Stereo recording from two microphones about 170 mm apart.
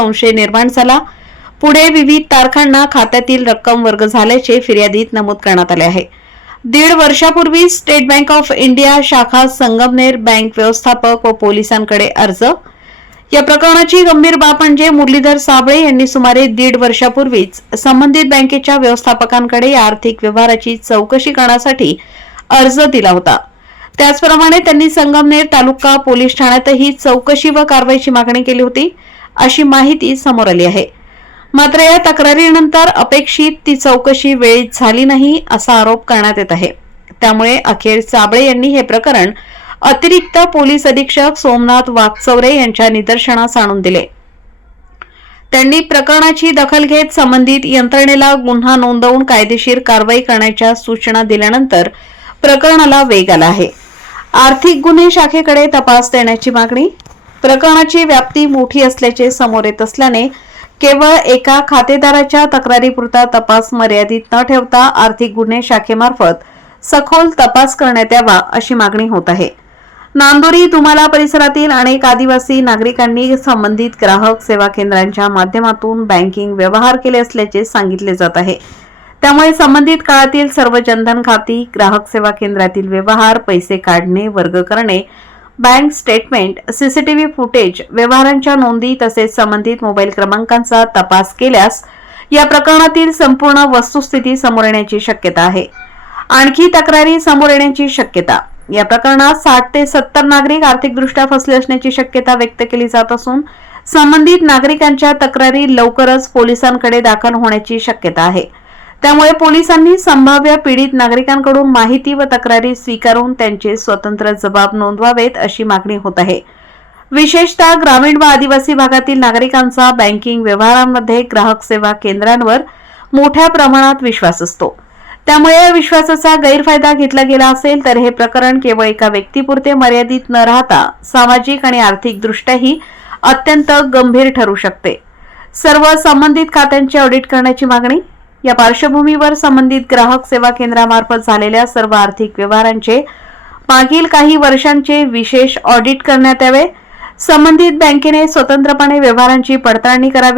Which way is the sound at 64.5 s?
20° left (ahead or behind).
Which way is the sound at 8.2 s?
45° left (ahead or behind).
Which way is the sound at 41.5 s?
35° left (ahead or behind).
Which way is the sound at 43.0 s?
15° left (ahead or behind).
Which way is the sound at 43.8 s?
15° left (ahead or behind).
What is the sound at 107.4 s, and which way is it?
A woman's voice, 15° left (ahead or behind).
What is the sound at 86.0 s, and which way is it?
Speech, 15° left (ahead or behind).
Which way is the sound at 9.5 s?
20° left (ahead or behind).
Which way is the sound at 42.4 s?
20° left (ahead or behind).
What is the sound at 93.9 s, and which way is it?
Speech, 10° left (ahead or behind).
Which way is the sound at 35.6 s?
30° left (ahead or behind).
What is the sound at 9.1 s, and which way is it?
Speech, 35° left (ahead or behind).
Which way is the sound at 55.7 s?
25° left (ahead or behind).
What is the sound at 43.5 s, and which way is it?
A woman's voice, 40° left (ahead or behind).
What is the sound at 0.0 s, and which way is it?
Speech, 20° left (ahead or behind).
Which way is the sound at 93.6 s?
30° left (ahead or behind).